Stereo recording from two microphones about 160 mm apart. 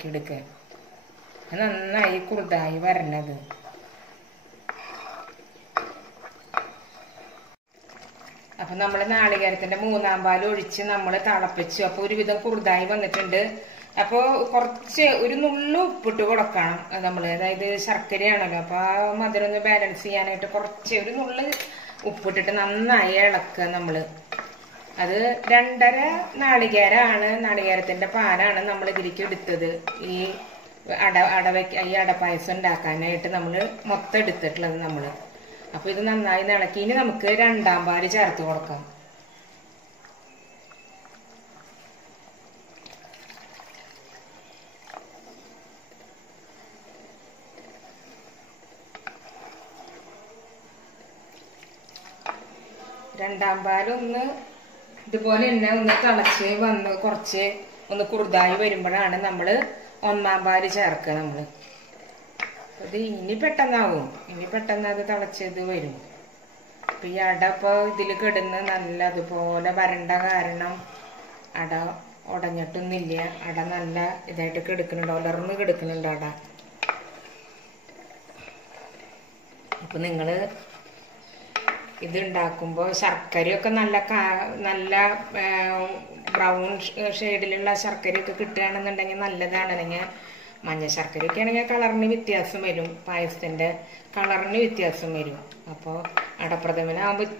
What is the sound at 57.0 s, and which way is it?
Speech, 40° right (ahead or behind).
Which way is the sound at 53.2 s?
45° right (ahead or behind).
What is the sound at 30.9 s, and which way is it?
A woman's voice, 50° right (ahead or behind).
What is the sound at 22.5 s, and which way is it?
A woman's voice, 50° right (ahead or behind).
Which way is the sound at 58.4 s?
45° right (ahead or behind).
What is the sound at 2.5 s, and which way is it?
Speech, 65° right (ahead or behind).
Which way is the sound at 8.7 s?
50° right (ahead or behind).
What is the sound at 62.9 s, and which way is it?
Speech, 50° right (ahead or behind).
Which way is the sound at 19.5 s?
50° right (ahead or behind).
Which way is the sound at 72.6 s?
50° right (ahead or behind).